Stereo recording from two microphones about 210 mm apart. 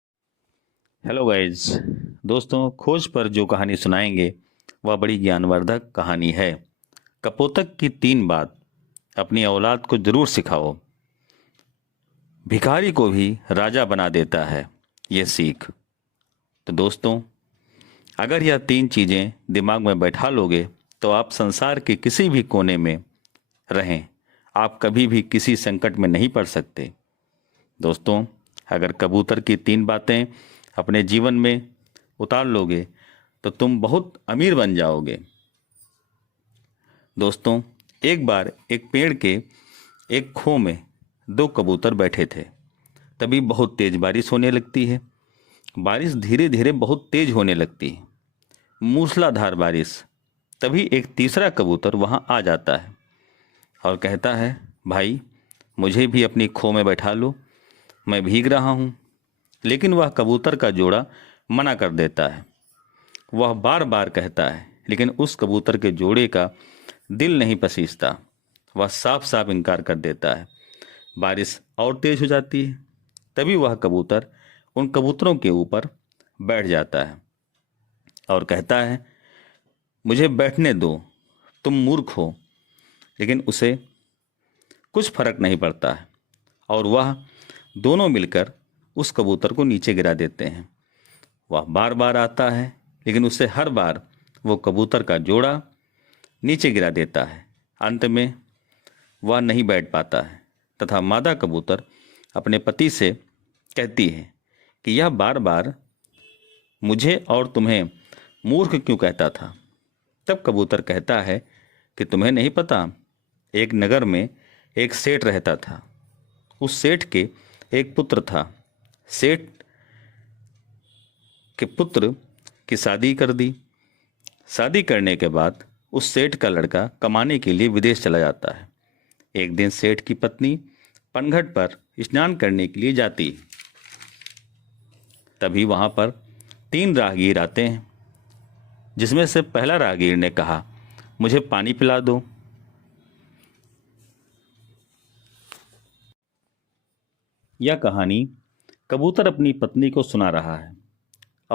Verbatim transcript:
Hello guys दोस्तों, खोज पर जो कहानी सुनाएंगे वह बड़ी ज्ञानवर्धक कहानी है। कपोतक की तीन बात अपनी औलाद को जरूर सिखाओ। भिखारी को भी राजा बना देता है ये सीख। तो दोस्तों, अगर यह तीन चीज़ें दिमाग में बैठा लोगे तो आप संसार के किसी भी कोने में रहें, आप कभी भी किसी संकट में नहीं पड़ सकते। दोस्तों, अगर कबूतर की तीन बातें अपने जीवन में उतार लोगे तो तुम बहुत अमीर बन जाओगे। दोस्तों, एक बार एक पेड़ के एक खो में दो कबूतर बैठे थे। तभी बहुत तेज बारिश होने लगती है। बारिश धीरे धीरे बहुत तेज होने लगती है, मूसलाधार बारिश। तभी एक तीसरा कबूतर वहाँ आ जाता है और कहता है, भाई मुझे भी अपनी खो में बैठा लो, मैं भीग रहा हूँ। लेकिन वह कबूतर का जोड़ा मना कर देता है। वह बार बार कहता है, लेकिन उस कबूतर के जोड़े का दिल नहीं पसीजता। वह साफ साफ इनकार कर देता है। बारिश और तेज हो जाती है। तभी वह कबूतर उन कबूतरों के ऊपर बैठ जाता है और कहता है, मुझे बैठने दो, तुम मूर्ख हो। लेकिन उसे कुछ फर्क नहीं पड़ता है और वह दोनों मिलकर उस कबूतर को नीचे गिरा देते हैं। वह बार बार आता है, लेकिन उसे हर बार वो कबूतर का जोड़ा नीचे गिरा देता है। अंत में वह नहीं बैठ पाता है तथा मादा कबूतर अपने पति से कहती है कि यह बार बार मुझे और तुम्हें मूर्ख क्यों कहता था। तब कबूतर कहता है कि तुम्हें नहीं पता, एक नगर में एक सेठ रहता था। उस सेठ के एक पुत्र था। सेठ के पुत्र की शादी कर दी। शादी करने के बाद उस सेठ का लड़का कमाने के लिए विदेश चला जाता है। एक दिन सेठ की पत्नी पनघट पर स्नान करने के लिए जाती है। तभी वहाँ पर तीन राहगीर आते हैं, जिसमें से पहला राहगीर ने कहा, मुझे पानी पिला दो। यह कहानी कबूतर अपनी पत्नी को सुना रहा है।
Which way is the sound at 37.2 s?
50° left (ahead or behind).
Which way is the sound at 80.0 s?
50° left (ahead or behind).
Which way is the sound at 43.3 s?
50° left (ahead or behind).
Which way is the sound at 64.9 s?
50° left (ahead or behind).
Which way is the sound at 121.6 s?
50° left (ahead or behind).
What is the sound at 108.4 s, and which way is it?
Speech, 50° left (ahead or behind).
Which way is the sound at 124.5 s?
50° left (ahead or behind).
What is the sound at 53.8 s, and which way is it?
Speech, 50° left (ahead or behind).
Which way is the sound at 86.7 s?
50° left (ahead or behind).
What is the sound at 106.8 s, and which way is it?
A man's voice, 50° left (ahead or behind).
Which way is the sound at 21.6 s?
50° left (ahead or behind).